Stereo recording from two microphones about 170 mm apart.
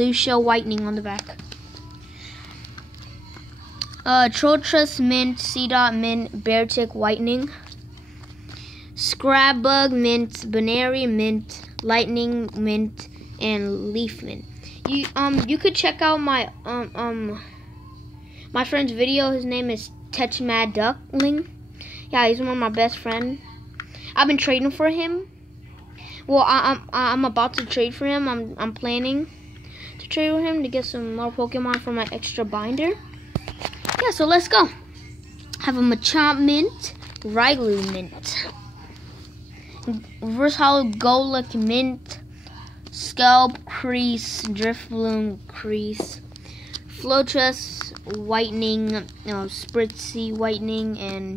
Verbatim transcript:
Blue shell whitening on the back. Uh, Trolltrust mint, Seedot mint, Beartick whitening. Scrabbug mint, Banary mint, Lightning mint, and Leaf mint. You um you could check out my um um my friend's video. His name is Tetchmad Duckling. Yeah, he's one of my best friends. I've been trading for him. Well, I, I'm I'm about to trade for him. I'm I'm planning to trade with him to get some more Pokemon for my extra binder. Yeah, so let's go. Have a Machamp mint, Riolu mint, Reverse Hollow Golok mint, Scalp crease, Drifloon crease, Floatress whitening, you know, Spritzee whitening, and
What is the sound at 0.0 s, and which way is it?
Speech, 5° right (ahead or behind).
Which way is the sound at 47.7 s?
20° left (ahead or behind).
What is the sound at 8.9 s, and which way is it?
Speech, centre (ahead or behind).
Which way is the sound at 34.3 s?
Centre (ahead or behind).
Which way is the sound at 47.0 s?
5° right (ahead or behind).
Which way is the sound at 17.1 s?
Centre (ahead or behind).